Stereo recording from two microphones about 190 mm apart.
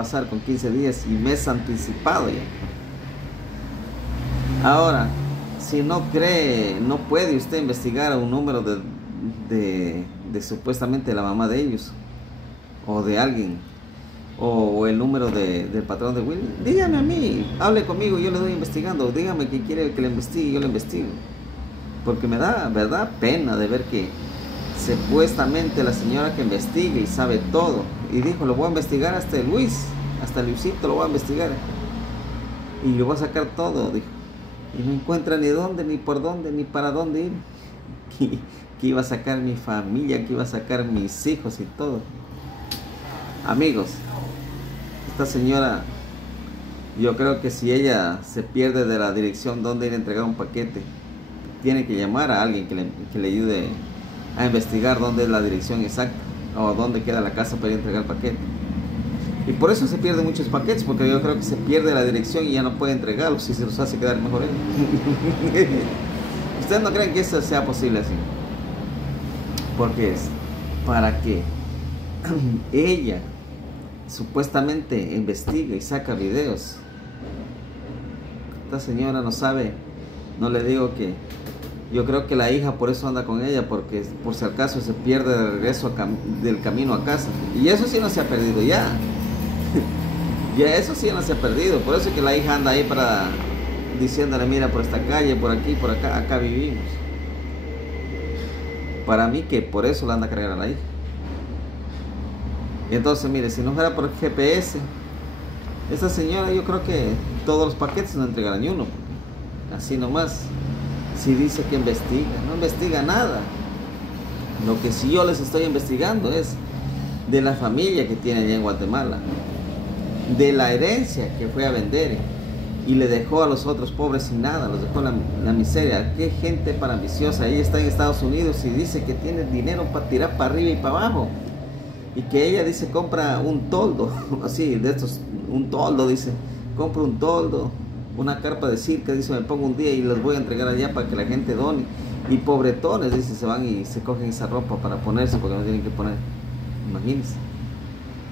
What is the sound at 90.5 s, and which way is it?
Speech, 20° right (ahead or behind).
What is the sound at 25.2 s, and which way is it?
Speech, 15° right (ahead or behind).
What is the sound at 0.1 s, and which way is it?
A woman's voice, 15° right (ahead or behind).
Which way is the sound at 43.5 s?
15° right (ahead or behind).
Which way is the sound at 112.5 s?
20° right (ahead or behind).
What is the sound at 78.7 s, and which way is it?
Speech, 20° right (ahead or behind).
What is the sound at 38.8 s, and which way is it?
Speech, 20° right (ahead or behind).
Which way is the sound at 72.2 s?
20° right (ahead or behind).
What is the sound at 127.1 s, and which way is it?
A man's voice, 20° right (ahead or behind).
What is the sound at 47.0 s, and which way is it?
Speech, 15° right (ahead or behind).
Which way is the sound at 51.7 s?
20° right (ahead or behind).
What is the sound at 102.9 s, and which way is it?
Speech, 20° right (ahead or behind).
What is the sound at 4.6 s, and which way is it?
A woman's voice, 20° right (ahead or behind).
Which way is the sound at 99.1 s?
20° right (ahead or behind).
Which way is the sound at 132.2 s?
20° right (ahead or behind).